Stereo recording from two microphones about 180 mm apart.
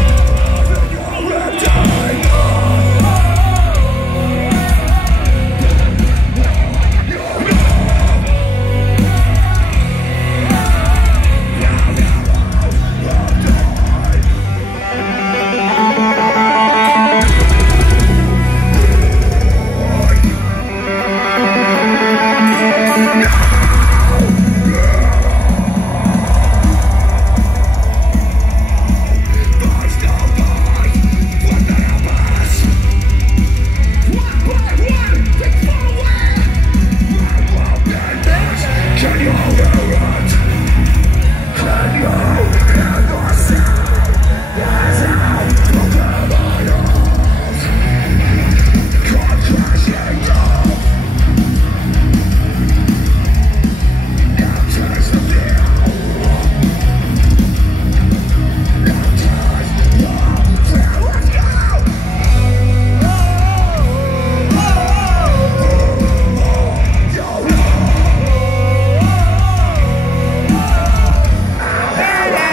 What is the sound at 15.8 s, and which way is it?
Music, 25° left (ahead or behind).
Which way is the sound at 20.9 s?
10° left (ahead or behind).